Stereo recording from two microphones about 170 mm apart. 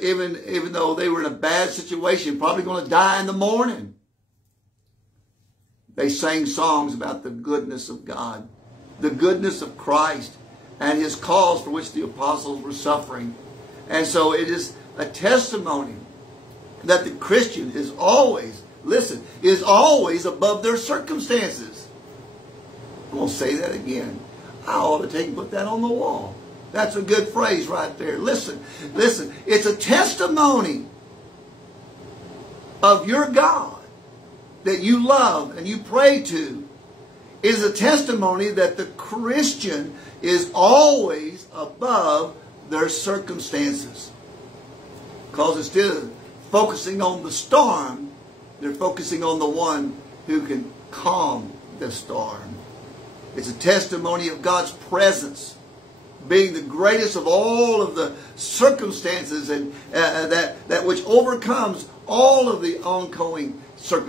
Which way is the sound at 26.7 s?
Centre (ahead or behind).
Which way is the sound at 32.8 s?
5° right (ahead or behind).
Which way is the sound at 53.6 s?
Centre (ahead or behind).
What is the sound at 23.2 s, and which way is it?
A man's voice, centre (ahead or behind).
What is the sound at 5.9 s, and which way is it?
Speech, centre (ahead or behind).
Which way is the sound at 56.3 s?
Centre (ahead or behind).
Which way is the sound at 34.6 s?
5° right (ahead or behind).